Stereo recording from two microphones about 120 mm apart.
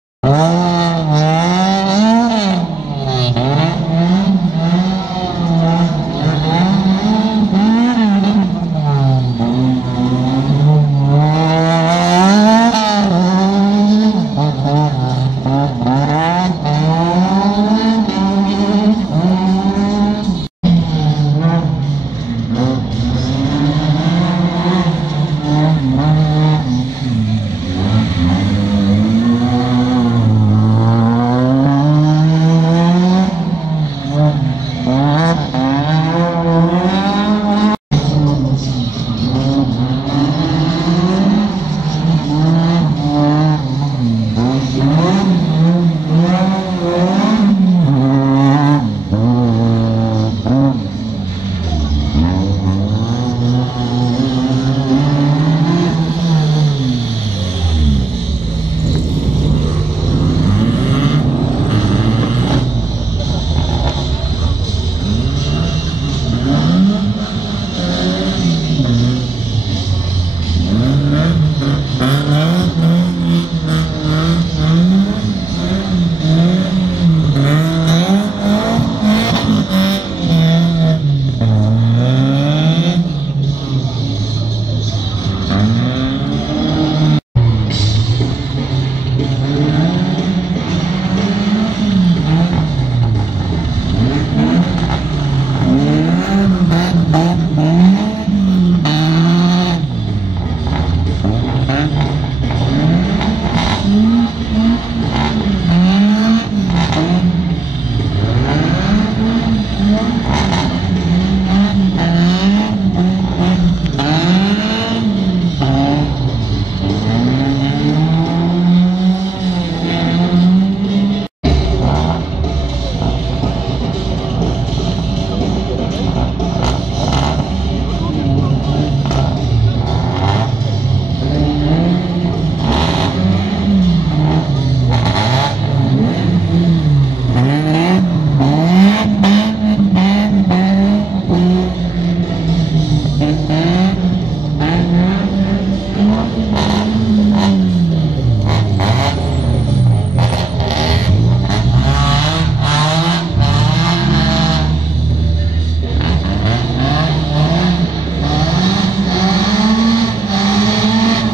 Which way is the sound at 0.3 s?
30° left (ahead or behind).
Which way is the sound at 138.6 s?
35° left (ahead or behind).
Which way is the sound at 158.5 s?
40° left (ahead or behind).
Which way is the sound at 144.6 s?
35° left (ahead or behind).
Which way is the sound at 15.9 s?
40° left (ahead or behind).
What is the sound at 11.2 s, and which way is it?
Vehicle, 30° left (ahead or behind).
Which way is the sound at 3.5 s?
35° left (ahead or behind).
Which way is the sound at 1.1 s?
40° left (ahead or behind).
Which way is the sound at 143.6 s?
65° right (ahead or behind).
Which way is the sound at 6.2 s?
35° left (ahead or behind).